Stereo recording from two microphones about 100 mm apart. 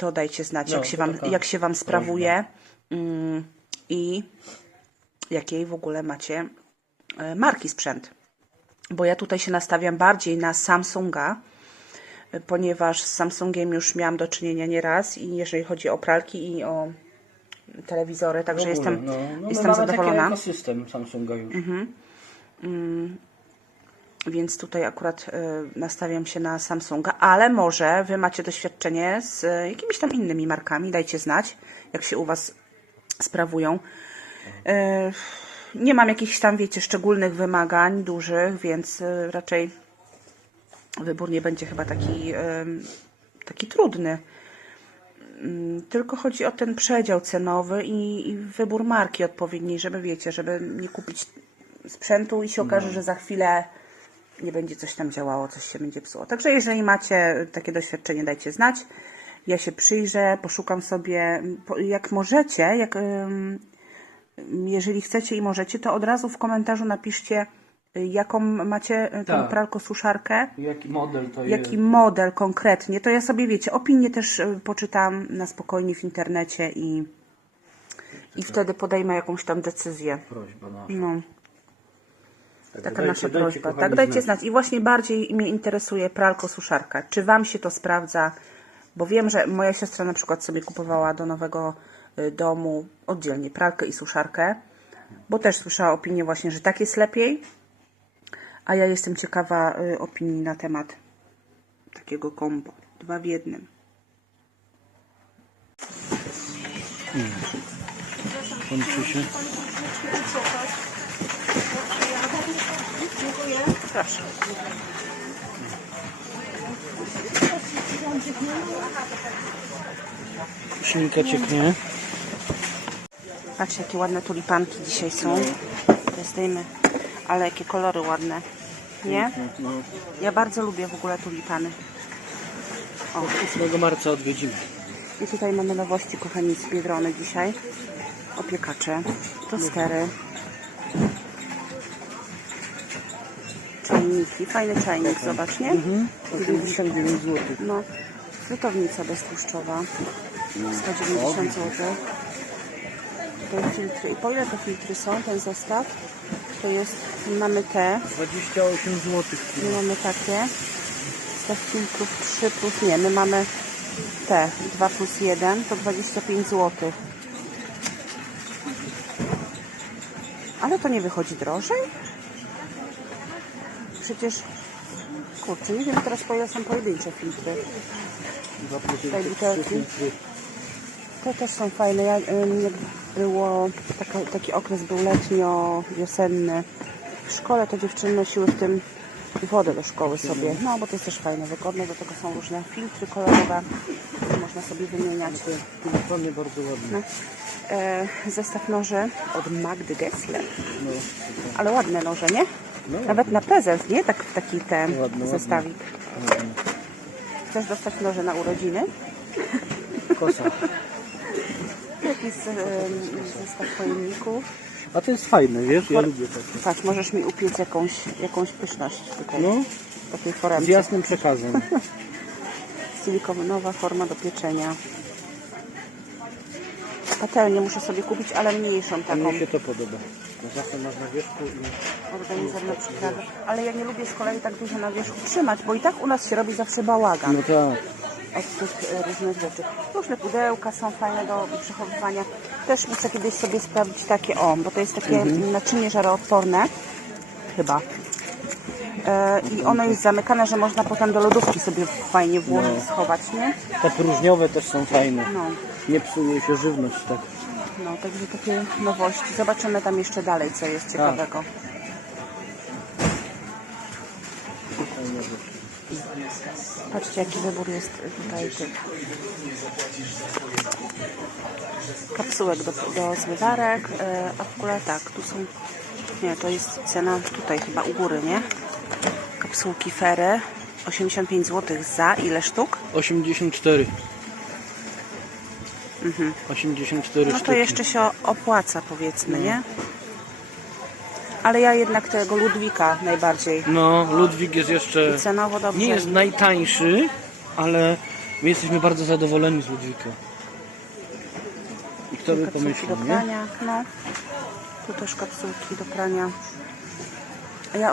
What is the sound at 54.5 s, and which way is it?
Speech, 30° right (ahead or behind).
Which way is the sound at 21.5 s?
15° right (ahead or behind).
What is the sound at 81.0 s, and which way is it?
Speech, 40° right (ahead or behind).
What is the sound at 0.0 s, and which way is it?
A woman's voice, 5° right (ahead or behind).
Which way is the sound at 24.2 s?
10° right (ahead or behind).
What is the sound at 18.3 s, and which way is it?
A woman's voice, 5° left (ahead or behind).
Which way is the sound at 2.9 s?
10° right (ahead or behind).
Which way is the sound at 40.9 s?
15° right (ahead or behind).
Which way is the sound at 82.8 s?
25° right (ahead or behind).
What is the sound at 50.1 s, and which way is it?
Speech, 30° right (ahead or behind).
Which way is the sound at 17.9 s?
20° left (ahead or behind).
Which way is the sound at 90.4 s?
45° right (ahead or behind).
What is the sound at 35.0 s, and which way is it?
Speech, 5° right (ahead or behind).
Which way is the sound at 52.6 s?
10° right (ahead or behind).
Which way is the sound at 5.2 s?
5° right (ahead or behind).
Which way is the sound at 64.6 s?
40° right (ahead or behind).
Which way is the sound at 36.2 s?
20° right (ahead or behind).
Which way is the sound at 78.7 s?
20° right (ahead or behind).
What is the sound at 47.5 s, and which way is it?
Speech, 20° right (ahead or behind).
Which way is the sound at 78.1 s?
30° right (ahead or behind).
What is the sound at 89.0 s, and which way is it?
Speech, 25° right (ahead or behind).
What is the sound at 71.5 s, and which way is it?
Speech, 25° right (ahead or behind).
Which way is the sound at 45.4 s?
20° right (ahead or behind).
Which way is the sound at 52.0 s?
35° right (ahead or behind).